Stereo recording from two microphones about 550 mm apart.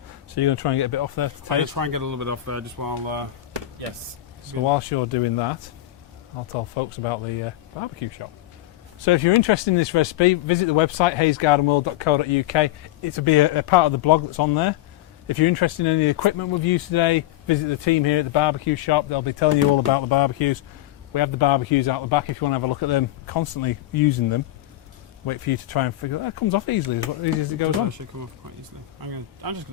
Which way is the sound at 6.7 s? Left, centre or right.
Left.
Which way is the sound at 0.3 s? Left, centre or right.
Left.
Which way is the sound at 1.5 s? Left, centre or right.
Right.